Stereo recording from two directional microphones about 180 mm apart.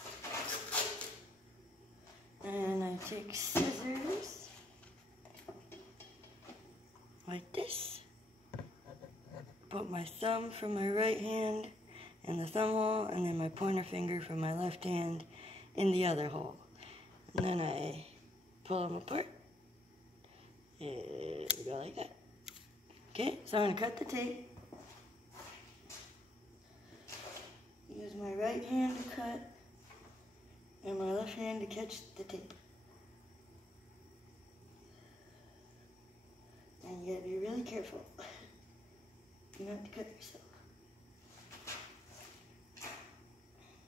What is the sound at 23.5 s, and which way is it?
Speech, 25° right (ahead or behind).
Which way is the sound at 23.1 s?
30° right (ahead or behind).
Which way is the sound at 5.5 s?
5° left (ahead or behind).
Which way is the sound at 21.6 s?
35° right (ahead or behind).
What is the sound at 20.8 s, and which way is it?
Snoring, 35° right (ahead or behind).